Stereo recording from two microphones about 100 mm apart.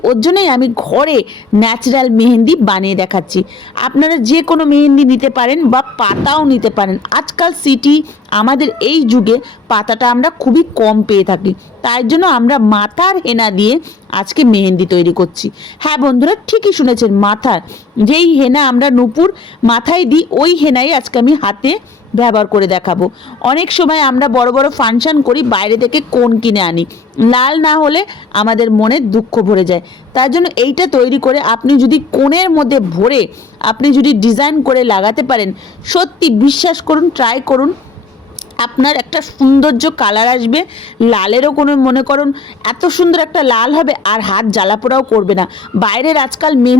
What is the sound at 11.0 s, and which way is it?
A woman's voice, 50° left (ahead or behind).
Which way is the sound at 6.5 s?
50° left (ahead or behind).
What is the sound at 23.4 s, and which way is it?
A woman's voice, 60° left (ahead or behind).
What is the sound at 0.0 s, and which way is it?
A woman's voice, 45° left (ahead or behind).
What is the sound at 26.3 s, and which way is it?
A woman's voice, 55° left (ahead or behind).